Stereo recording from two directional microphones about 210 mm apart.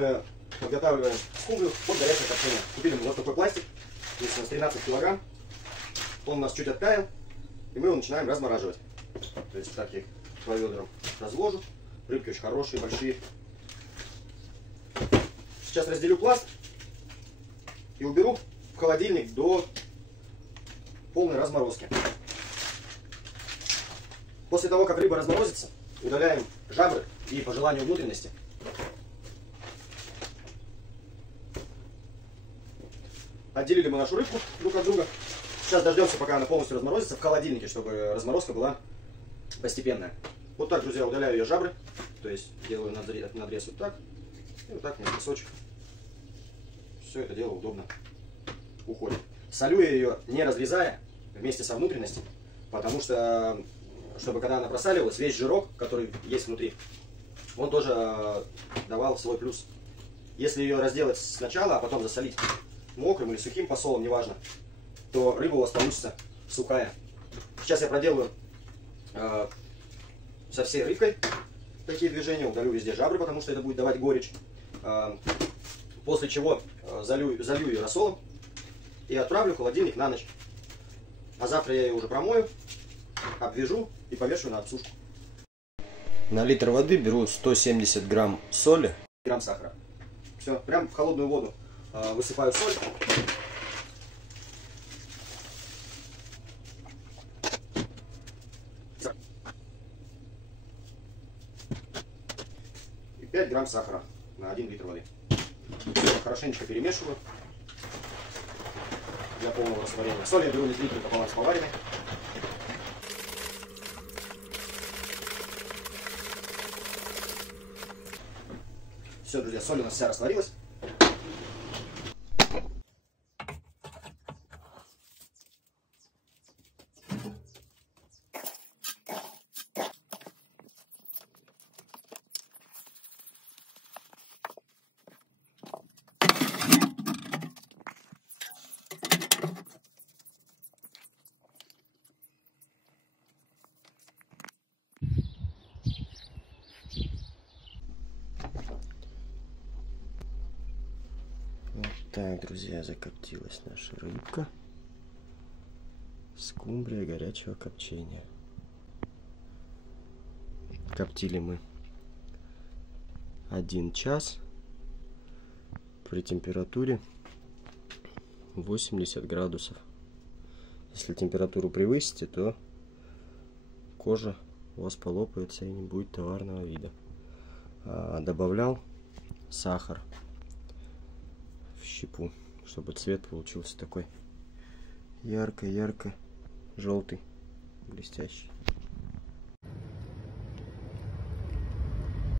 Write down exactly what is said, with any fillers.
Подготавливаем скумбрию под горячее копчение. Купили мы вот такой пластик, здесь у нас тринадцать килограмм. Он у нас чуть оттаял, и мы его начинаем размораживать. То есть так я их по ведрам разложу. Рыбки очень хорошие, большие. Сейчас разделю пласт и уберу в холодильник до полной разморозки. После того, как рыба разморозится, удаляем жабры и по желанию внутренности. Отделили мы нашу рыбку друг от друга. Сейчас дождемся, пока она полностью разморозится в холодильнике, чтобы разморозка была постепенная. Вот так, друзья, удаляю ее жабры. То есть делаю надрез вот так. И вот так на песочек. Все это дело удобно уходит. Солю я ее не разрезая вместе со внутренностью, потому что, чтобы когда она просаливалась, весь жирок, который есть внутри, он тоже давал свой плюс. Если ее разделать сначала, а потом засолить мокрым или сухим посолом, неважно, то рыба у вас получится сухая. Сейчас я проделаю э, со всей рыбкой такие движения, удалю везде жабры, потому что это будет давать горечь. Э, после чего э, залью, залью ее рассолом и отправлю в холодильник на ночь. А завтра я ее уже промою, обвяжу и повешу на обсушку. На литр воды беру сто семьдесят грамм соли, грамм сахара. Все, прям в холодную воду э, высыпаю соль. И пять грамм сахара на один литр воды. Хорошенечко перемешиваю для полного растворения. Соль я беру из литра пополам с поваренной. Все, друзья, соль у нас вся растворилась. Так, друзья, закоптилась наша рыбка. Скумбрия горячего копчения. Коптили мы один час при температуре восемьдесят градусов. Если температуру превысите, то кожа у вас полопается и не будет товарного вида. А, добавлял сахар в щепу, чтобы цвет получился такой ярко-ярко желтый, блестящий.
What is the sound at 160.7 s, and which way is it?
Speech, 25° left (ahead or behind).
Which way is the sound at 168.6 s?
25° left (ahead or behind).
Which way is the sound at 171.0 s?
25° left (ahead or behind).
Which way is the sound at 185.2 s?
15° left (ahead or behind).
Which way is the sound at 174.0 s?
25° left (ahead or behind).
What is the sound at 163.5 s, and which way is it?
Speech, 25° left (ahead or behind).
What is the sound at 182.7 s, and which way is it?
Speech, 25° left (ahead or behind).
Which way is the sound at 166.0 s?
25° left (ahead or behind).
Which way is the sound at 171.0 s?
20° left (ahead or behind).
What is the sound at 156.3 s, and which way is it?
Speech, 20° left (ahead or behind).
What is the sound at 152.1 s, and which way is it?
Speech, 20° left (ahead or behind).